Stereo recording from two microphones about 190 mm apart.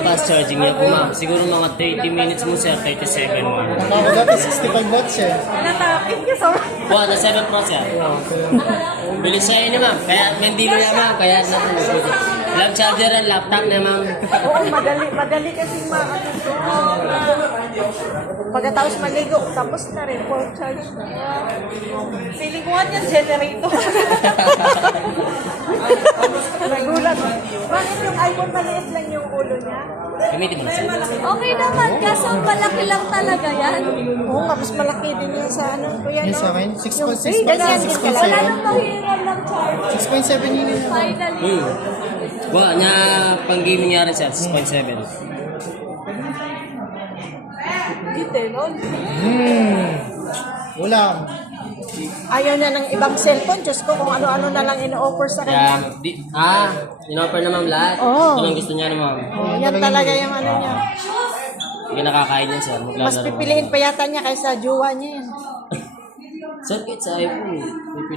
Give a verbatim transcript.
Fast charging niya po ma'am. Siguro mga thirty minutes mo sir, thirty-seven mo. Ako dati sixty-five watts eh. Natapin ka so. Wow, na seven Pro sir. Bilis siya yun ma'am. Kaya mendilo niya ma'am. Kaya natin. Love charger and laptop na ma'am. Oo, madali. Madali kasi ma'am. Pagkatapos maligo, tapos na rin. Full charge na. Silikuan yung generator. Nagulat. Bakit yung iPhone maliit lang yung ulo niya? Okay naman, kaso malaki lang talaga yan. Oo, mas malaki din yung sa ano. Yung sa akin? six point six. Wala nang mahiran lang charge. six point seven yun yun. Finally. Wala niya, pang gaming niya rin siya, six point seven. Dito, no? Hmm. Wala. Ayaw na ng ibang cellphone. Diyos ko, kung ano-ano na lang ino-offer sa kanya. Yeah, di, ah, ino-offer na ma'am lahat. Oo. Ito lang gusto niya na ma'am. Oh, yan talaga yung ano niya. Hindi nakakain yan sir. Mas pipiliin pa yata niya kaysa jowa niya yan. Sakit sa iPhone.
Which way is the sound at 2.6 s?
50° left (ahead or behind).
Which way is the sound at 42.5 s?
50° left (ahead or behind).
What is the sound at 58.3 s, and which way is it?
Speech, 30° left (ahead or behind).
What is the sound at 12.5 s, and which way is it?
Speech, 45° left (ahead or behind).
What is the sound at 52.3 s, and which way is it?
A woman's voice, 10° left (ahead or behind).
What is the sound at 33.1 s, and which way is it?
A woman's voice, 5° left (ahead or behind).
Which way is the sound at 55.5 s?
40° left (ahead or behind).